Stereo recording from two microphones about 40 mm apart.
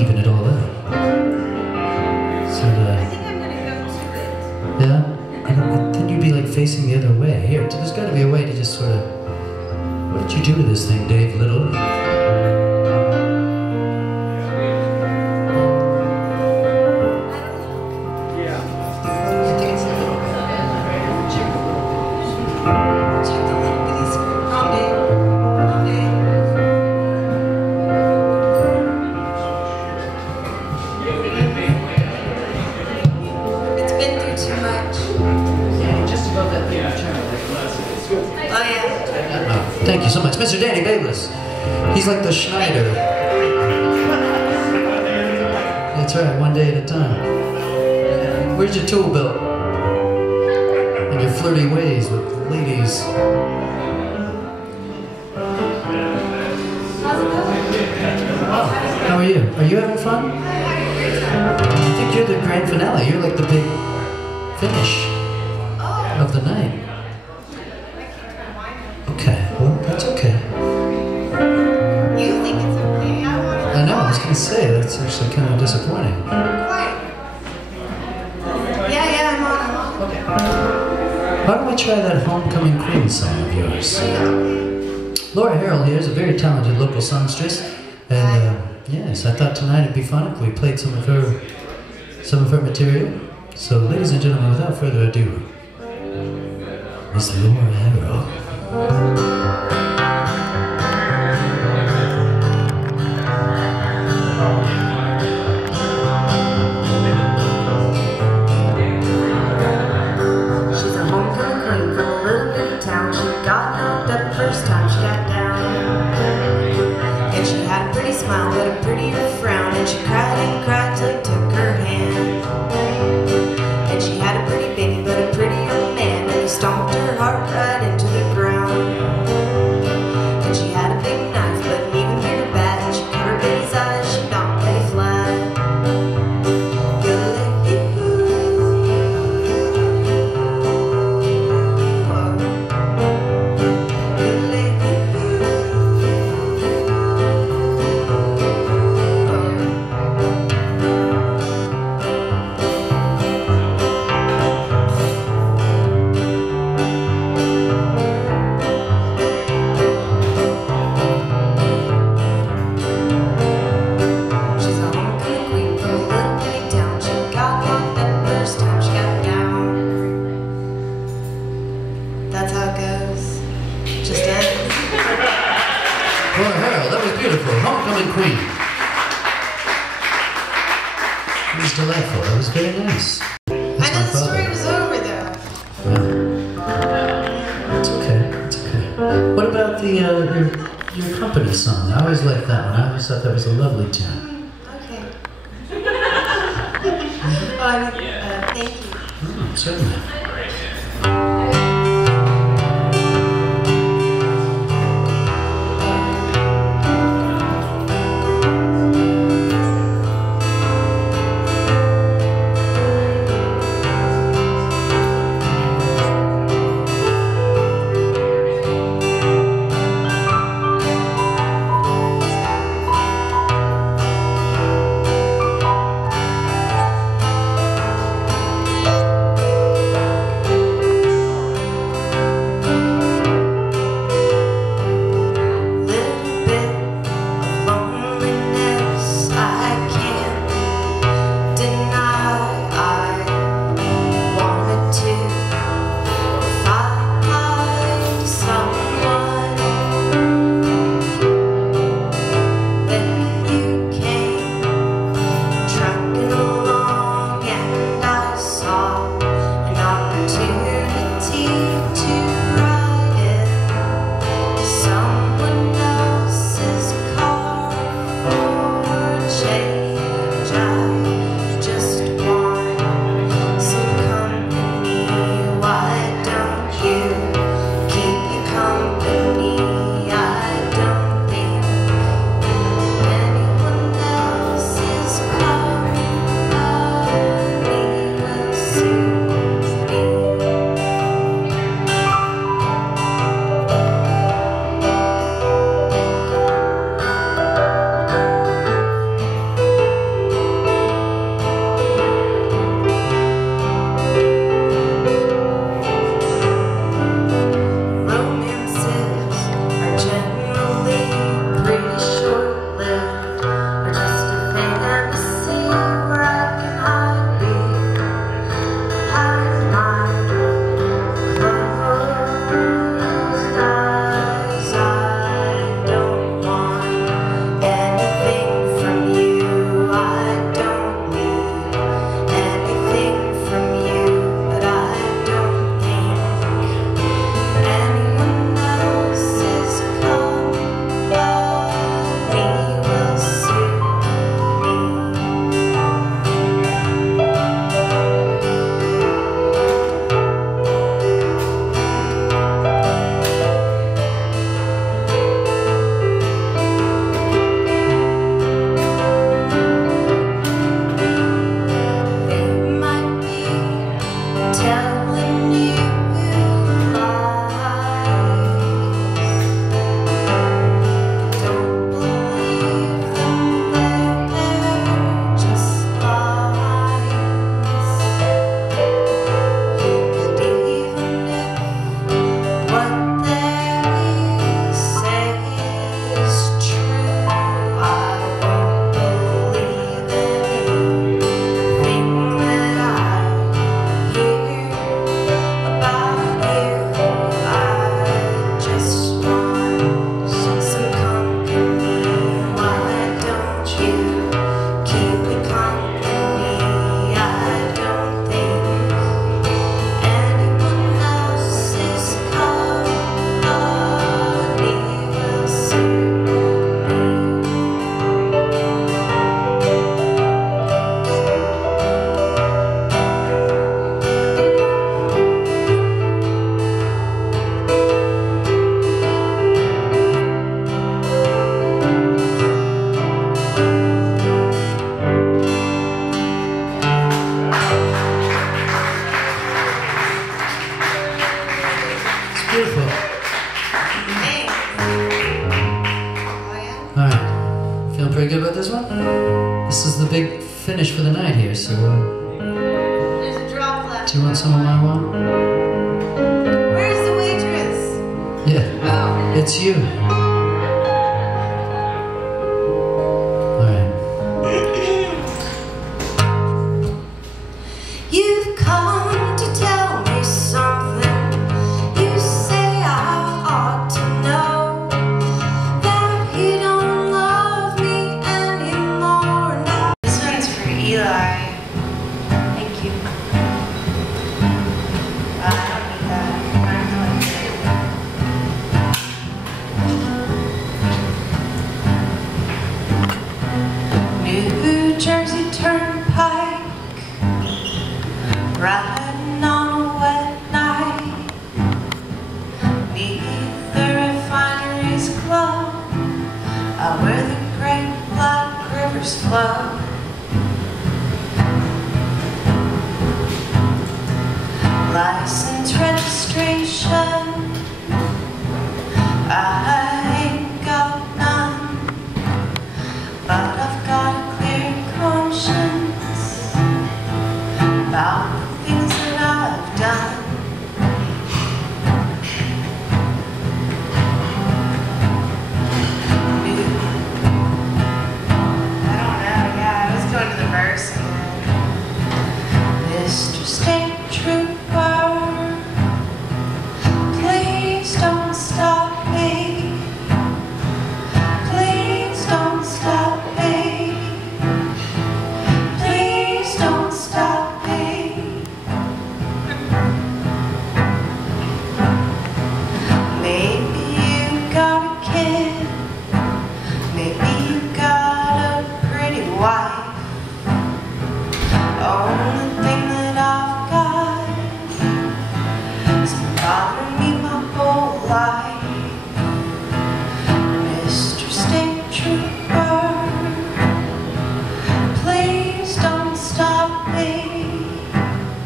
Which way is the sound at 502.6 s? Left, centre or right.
Centre.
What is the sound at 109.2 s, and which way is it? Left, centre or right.
Music, right.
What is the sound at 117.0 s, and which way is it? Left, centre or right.
Music, centre.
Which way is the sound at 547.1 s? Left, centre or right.
Centre.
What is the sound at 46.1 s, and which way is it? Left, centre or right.
Music, centre.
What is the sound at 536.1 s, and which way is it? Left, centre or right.
Music, centre.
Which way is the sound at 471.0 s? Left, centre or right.
Centre.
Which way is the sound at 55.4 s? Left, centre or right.
Centre.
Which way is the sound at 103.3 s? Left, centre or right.
Right.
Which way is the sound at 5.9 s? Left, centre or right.
Centre.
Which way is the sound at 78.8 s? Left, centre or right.
Centre.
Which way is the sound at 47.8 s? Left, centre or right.
Centre.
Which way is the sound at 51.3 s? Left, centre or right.
Centre.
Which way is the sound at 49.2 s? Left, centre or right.
Centre.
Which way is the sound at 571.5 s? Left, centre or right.
Centre.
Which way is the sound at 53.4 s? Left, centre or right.
Centre.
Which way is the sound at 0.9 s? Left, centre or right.
Centre.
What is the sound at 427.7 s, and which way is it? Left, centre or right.
Music, centre.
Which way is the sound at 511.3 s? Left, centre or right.
Centre.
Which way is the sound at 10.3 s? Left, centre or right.
Centre.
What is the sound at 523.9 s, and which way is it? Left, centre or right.
Music, centre.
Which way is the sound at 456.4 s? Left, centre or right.
Centre.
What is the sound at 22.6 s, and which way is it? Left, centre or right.
Music, centre.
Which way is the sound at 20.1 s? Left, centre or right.
Centre.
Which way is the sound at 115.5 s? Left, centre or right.
Right.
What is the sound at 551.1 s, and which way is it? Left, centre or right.
Music, centre.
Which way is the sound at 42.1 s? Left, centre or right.
Centre.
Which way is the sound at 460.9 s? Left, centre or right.
Centre.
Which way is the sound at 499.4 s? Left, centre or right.
Centre.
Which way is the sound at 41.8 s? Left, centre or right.
Centre.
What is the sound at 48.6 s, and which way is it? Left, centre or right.
Speech, centre.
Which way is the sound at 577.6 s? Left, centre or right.
Centre.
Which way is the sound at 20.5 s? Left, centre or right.
Centre.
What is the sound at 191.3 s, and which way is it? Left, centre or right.
Speech, right.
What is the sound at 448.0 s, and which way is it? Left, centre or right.
Speech, centre.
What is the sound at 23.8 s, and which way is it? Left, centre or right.
Music, centre.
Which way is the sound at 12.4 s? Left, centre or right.
Centre.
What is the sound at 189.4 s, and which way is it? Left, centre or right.
Speech, centre.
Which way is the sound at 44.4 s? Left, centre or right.
Centre.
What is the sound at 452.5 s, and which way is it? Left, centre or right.
Music, centre.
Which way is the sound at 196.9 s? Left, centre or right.
Right.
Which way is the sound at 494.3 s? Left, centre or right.
Centre.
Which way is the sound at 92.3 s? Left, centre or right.
Centre.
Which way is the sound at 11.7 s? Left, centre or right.
Centre.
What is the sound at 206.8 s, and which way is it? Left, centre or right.
Music, centre.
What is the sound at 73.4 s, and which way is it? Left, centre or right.
Speech, centre.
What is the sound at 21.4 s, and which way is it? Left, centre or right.
Vehicle, centre.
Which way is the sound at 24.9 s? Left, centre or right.
Centre.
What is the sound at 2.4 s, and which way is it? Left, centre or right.
Music, centre.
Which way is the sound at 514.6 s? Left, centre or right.
Centre.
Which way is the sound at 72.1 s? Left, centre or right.
Centre.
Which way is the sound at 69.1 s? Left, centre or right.
Centre.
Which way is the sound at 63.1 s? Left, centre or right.
Centre.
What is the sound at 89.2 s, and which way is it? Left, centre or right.
A man's voice, centre.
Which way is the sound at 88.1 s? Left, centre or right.
Centre.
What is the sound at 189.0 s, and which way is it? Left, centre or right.
Speech, right.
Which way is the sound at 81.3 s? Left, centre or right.
Centre.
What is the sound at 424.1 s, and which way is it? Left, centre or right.
Music, centre.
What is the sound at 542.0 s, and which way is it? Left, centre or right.
Music, centre.